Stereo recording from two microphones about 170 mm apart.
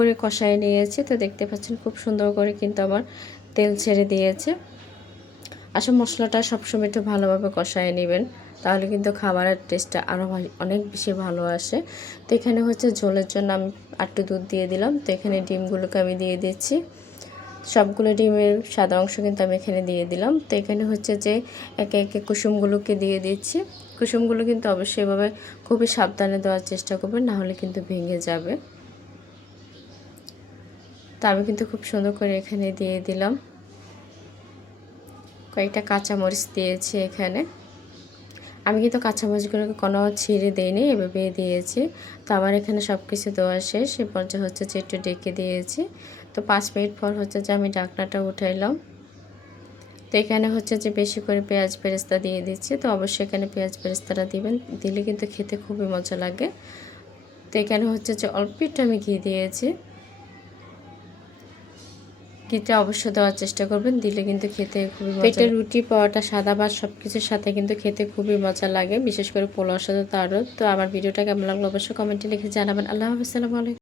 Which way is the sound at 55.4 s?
20° left (ahead or behind).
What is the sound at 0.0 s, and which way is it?
A woman's voice, 20° left (ahead or behind).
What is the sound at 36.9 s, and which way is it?
A woman's voice, 20° left (ahead or behind).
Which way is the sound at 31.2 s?
20° left (ahead or behind).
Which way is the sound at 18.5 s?
25° left (ahead or behind).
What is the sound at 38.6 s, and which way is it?
A woman's voice, 20° left (ahead or behind).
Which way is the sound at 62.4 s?
20° left (ahead or behind).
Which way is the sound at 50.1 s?
20° left (ahead or behind).